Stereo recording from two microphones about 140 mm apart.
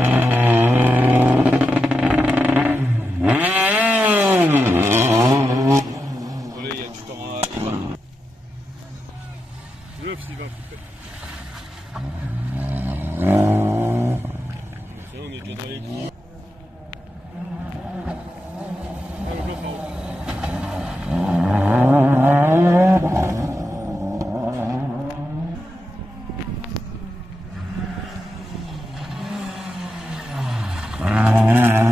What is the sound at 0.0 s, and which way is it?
Vehicle, 15° right (ahead or behind).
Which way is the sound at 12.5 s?
15° right (ahead or behind).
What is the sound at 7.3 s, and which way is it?
Fireworks, 15° right (ahead or behind).